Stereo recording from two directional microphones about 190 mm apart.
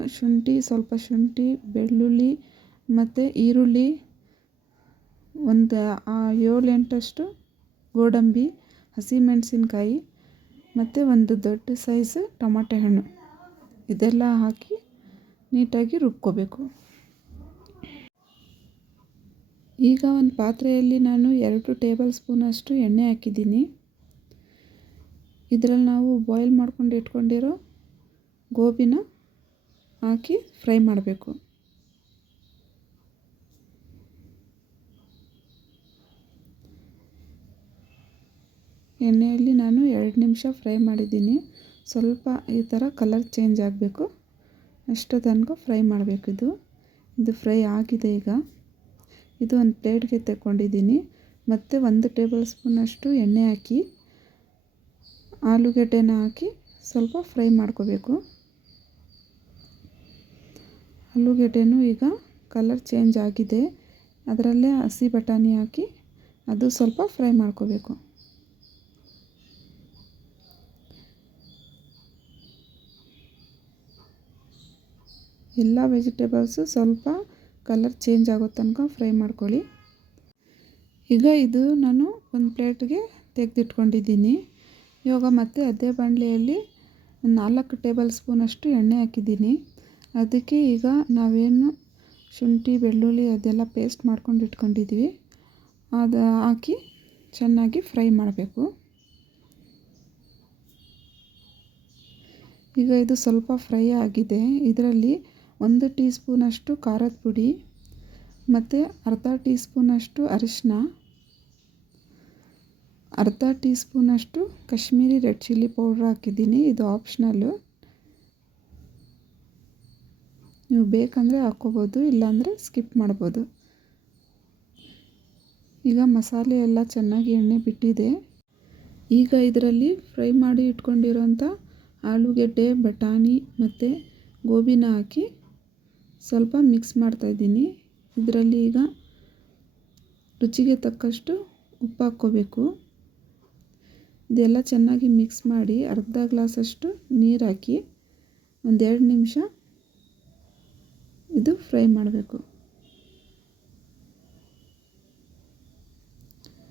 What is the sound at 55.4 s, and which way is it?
A woman's voice, 20° right (ahead or behind).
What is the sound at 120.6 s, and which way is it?
Speech, 20° right (ahead or behind).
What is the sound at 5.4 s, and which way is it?
Speech, 20° right (ahead or behind).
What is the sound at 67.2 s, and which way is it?
A woman's voice, 20° right (ahead or behind).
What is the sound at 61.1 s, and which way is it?
A woman's voice, 15° right (ahead or behind).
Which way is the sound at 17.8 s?
30° right (ahead or behind).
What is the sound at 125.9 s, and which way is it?
Speech, 20° right (ahead or behind).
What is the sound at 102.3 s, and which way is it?
Speech, 20° right (ahead or behind).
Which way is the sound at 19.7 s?
25° right (ahead or behind).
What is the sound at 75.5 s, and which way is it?
Speech, 20° right (ahead or behind).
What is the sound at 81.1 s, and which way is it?
A woman's voice, 30° right (ahead or behind).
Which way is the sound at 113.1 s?
20° right (ahead or behind).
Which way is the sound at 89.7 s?
20° right (ahead or behind).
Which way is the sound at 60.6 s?
15° right (ahead or behind).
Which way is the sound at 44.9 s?
20° right (ahead or behind).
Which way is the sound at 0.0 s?
20° right (ahead or behind).